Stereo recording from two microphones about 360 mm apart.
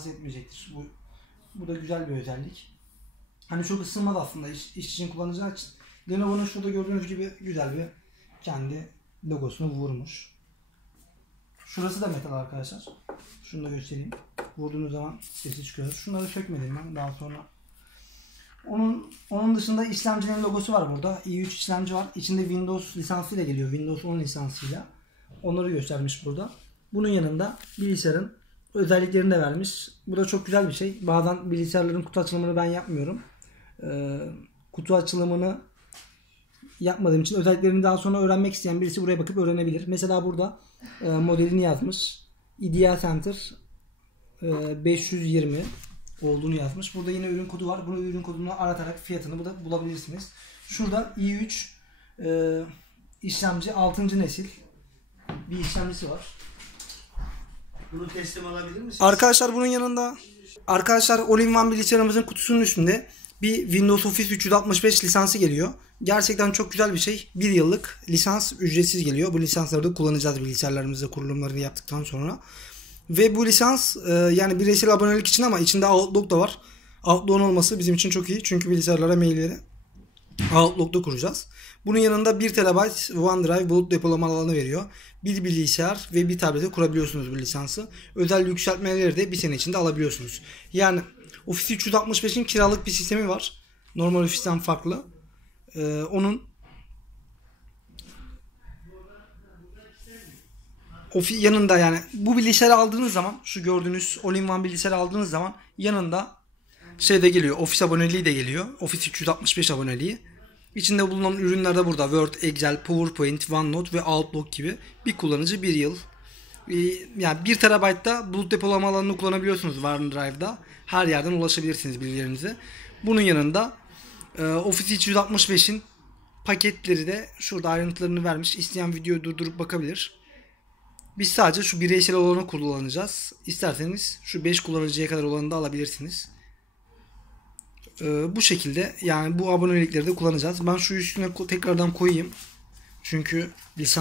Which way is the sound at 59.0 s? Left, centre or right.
Centre.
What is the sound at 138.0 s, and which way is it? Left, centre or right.
Speech, centre.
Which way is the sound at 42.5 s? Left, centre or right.
Left.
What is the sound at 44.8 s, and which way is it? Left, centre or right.
Speech, centre.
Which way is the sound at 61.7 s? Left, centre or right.
Centre.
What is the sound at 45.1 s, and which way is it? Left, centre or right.
Speech, left.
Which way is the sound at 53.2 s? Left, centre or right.
Centre.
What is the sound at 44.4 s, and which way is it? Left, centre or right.
Speech, left.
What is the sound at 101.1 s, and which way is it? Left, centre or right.
Speech, centre.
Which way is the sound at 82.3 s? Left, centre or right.
Centre.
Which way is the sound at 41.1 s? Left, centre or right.
Left.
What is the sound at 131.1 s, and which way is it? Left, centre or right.
Speech, centre.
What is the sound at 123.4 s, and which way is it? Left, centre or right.
Speech, centre.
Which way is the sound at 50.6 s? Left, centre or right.
Centre.